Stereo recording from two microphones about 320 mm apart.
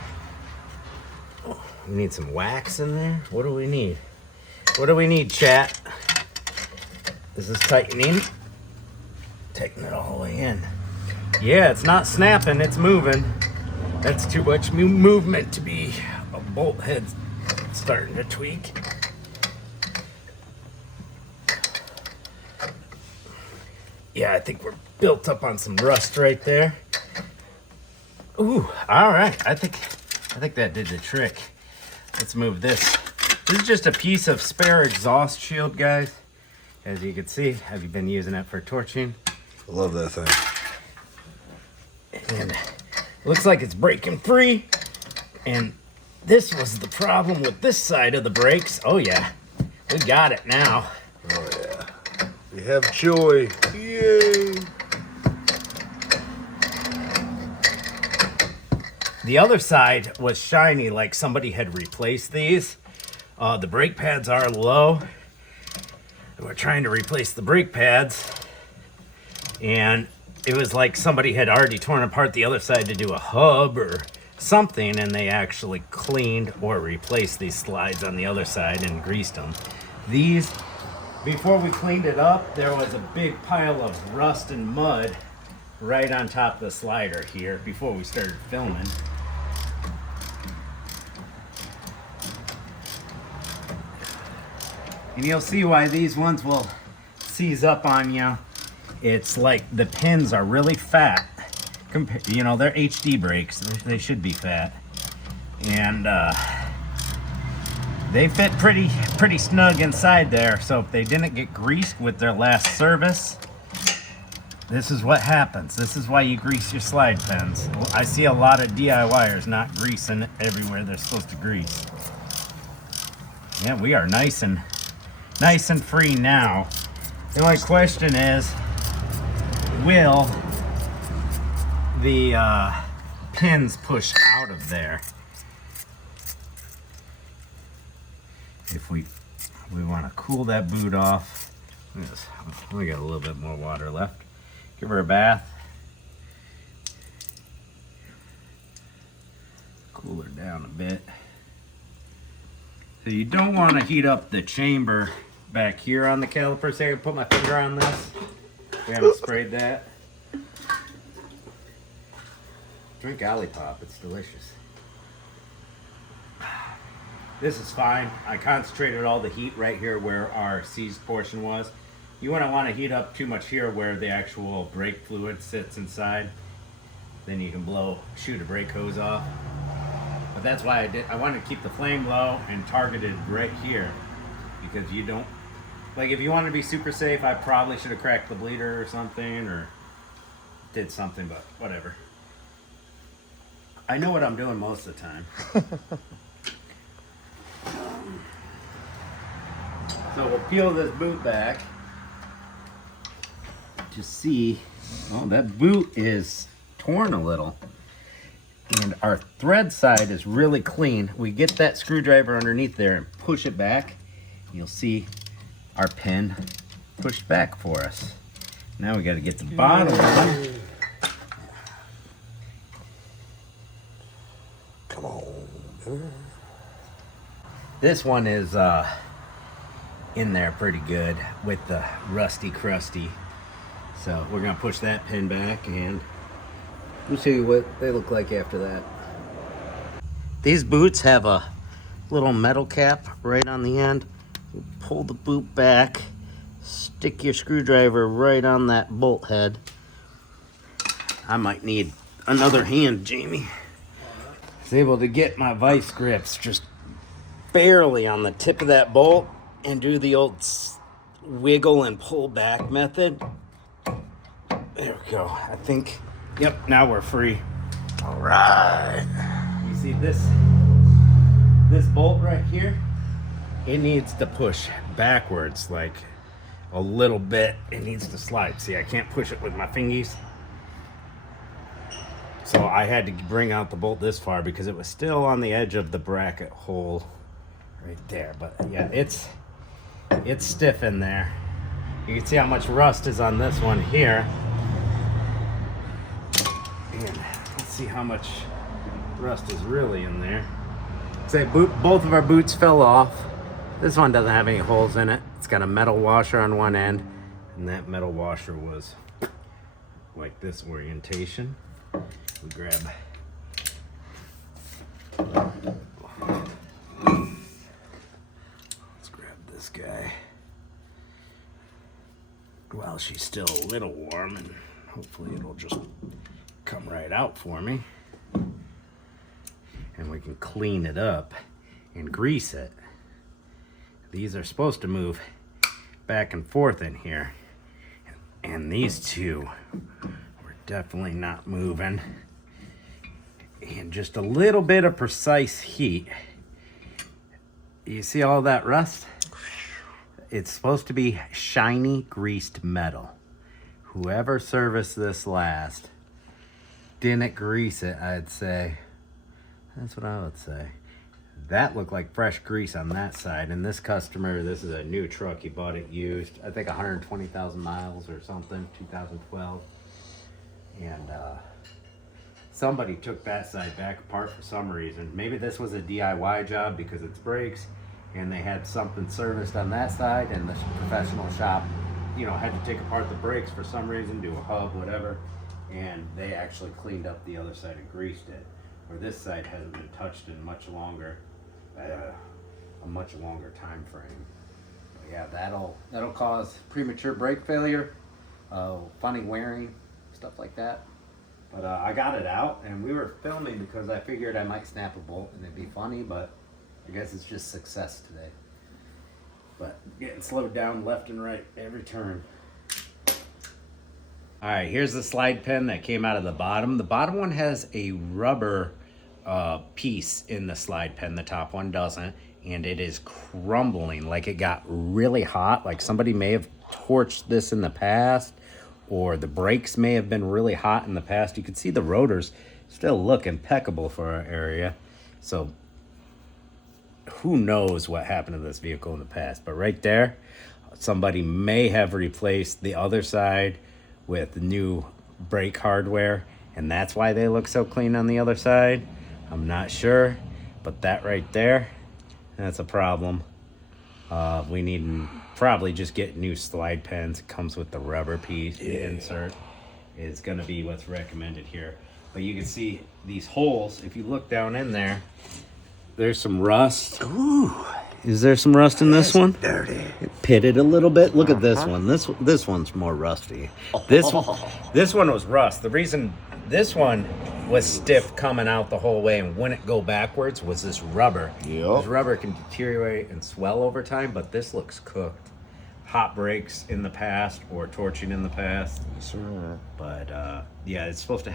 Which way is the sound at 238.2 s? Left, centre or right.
Centre.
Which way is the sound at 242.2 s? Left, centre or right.
Centre.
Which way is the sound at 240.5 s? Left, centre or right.
Centre.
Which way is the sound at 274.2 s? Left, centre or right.
Centre.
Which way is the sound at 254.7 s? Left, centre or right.
Left.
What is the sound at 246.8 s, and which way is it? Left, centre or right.
Speech, left.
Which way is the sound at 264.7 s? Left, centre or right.
Centre.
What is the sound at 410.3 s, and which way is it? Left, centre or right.
Speech, centre.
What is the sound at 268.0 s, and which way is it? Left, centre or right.
Speech, centre.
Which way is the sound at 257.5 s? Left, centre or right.
Centre.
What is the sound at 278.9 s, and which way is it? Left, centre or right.
Speech, centre.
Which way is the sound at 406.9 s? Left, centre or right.
Centre.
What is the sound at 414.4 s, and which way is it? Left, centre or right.
Speech, centre.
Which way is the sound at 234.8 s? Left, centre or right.
Left.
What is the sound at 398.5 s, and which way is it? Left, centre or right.
Speech, centre.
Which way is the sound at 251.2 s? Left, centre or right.
Centre.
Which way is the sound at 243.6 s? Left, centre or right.
Left.